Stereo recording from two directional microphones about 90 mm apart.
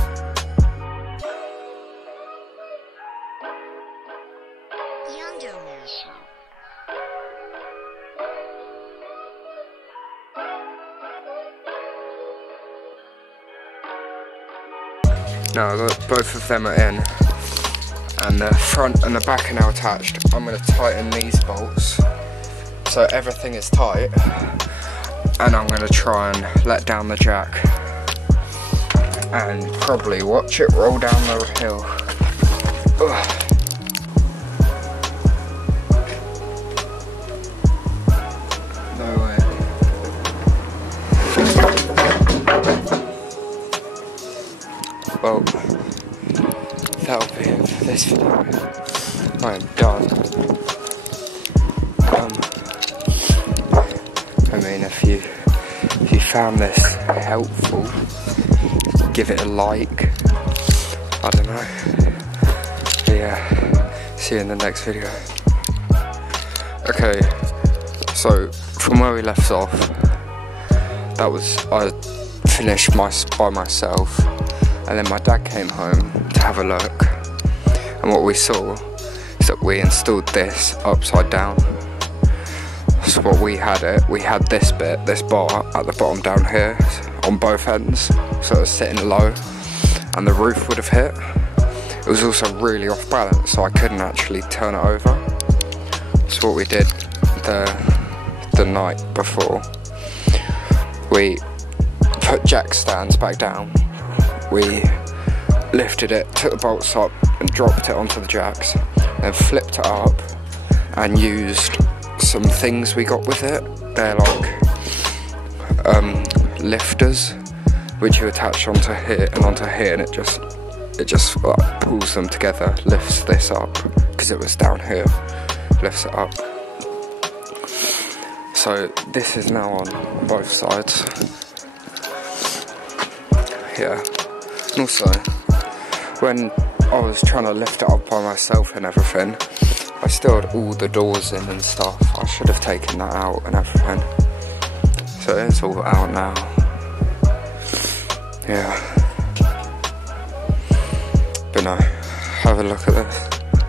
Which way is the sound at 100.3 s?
10° right (ahead or behind).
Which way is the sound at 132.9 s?
Centre (ahead or behind).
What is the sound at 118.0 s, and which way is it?
Speech, 20° right (ahead or behind).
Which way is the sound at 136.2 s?
35° right (ahead or behind).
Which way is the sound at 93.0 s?
25° right (ahead or behind).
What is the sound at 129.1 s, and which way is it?
Speech, 25° right (ahead or behind).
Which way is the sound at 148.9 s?
Centre (ahead or behind).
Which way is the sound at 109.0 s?
15° right (ahead or behind).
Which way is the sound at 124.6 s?
5° right (ahead or behind).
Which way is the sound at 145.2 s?
5° right (ahead or behind).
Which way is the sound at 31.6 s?
25° right (ahead or behind).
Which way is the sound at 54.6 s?
30° right (ahead or behind).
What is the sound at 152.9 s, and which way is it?
Speech, 20° right (ahead or behind).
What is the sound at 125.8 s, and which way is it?
Speech, 15° right (ahead or behind).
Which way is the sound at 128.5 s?
15° right (ahead or behind).